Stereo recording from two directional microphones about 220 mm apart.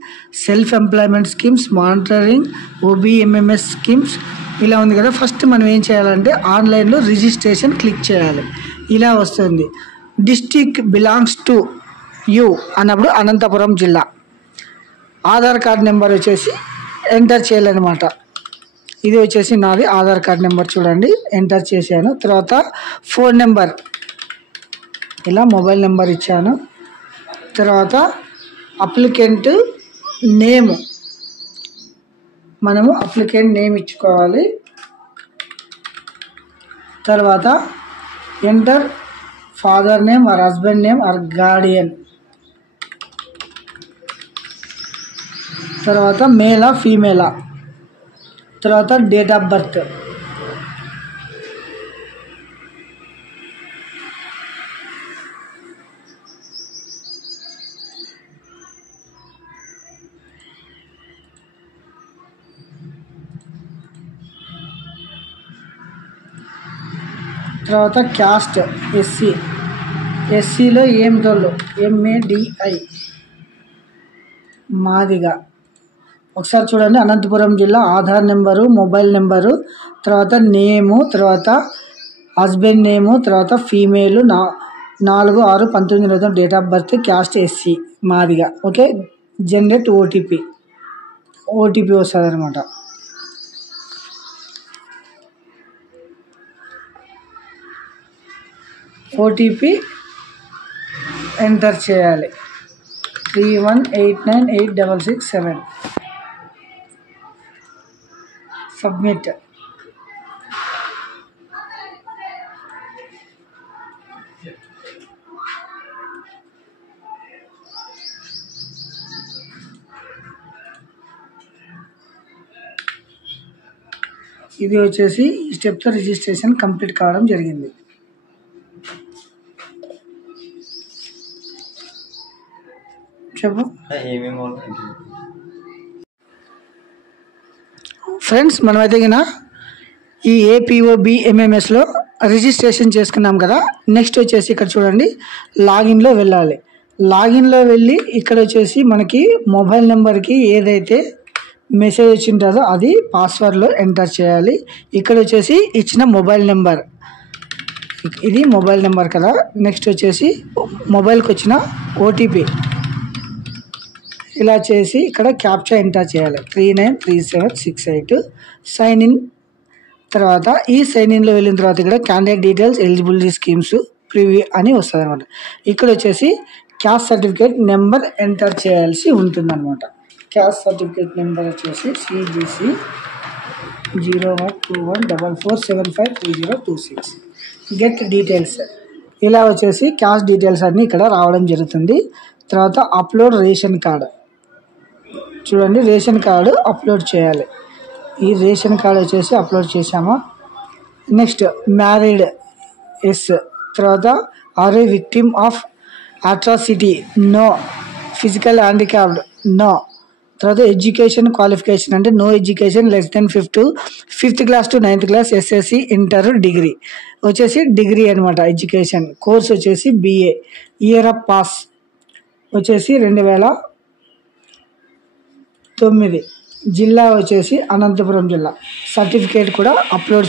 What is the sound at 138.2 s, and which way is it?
A man's voice, 40° right (ahead or behind).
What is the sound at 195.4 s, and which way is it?
Speech, 20° right (ahead or behind).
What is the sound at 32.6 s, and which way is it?
Speech, 30° right (ahead or behind).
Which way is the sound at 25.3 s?
35° right (ahead or behind).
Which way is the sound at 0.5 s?
45° right (ahead or behind).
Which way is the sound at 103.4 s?
15° right (ahead or behind).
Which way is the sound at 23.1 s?
45° right (ahead or behind).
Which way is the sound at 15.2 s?
45° right (ahead or behind).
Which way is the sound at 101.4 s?
10° right (ahead or behind).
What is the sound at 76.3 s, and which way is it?
A man's voice, 30° right (ahead or behind).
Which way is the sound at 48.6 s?
30° right (ahead or behind).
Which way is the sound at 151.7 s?
30° right (ahead or behind).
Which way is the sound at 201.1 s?
25° right (ahead or behind).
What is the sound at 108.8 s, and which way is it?
Speech, 35° right (ahead or behind).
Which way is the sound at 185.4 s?
20° right (ahead or behind).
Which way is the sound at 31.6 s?
25° right (ahead or behind).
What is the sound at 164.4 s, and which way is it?
Speech, 35° right (ahead or behind).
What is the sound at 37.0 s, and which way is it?
Speech, 30° right (ahead or behind).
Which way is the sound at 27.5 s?
40° right (ahead or behind).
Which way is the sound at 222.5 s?
25° right (ahead or behind).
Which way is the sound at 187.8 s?
20° right (ahead or behind).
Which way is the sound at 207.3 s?
25° right (ahead or behind).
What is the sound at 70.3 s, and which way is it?
A woman's voice, 35° right (ahead or behind).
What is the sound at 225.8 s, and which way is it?
Speech, 25° right (ahead or behind).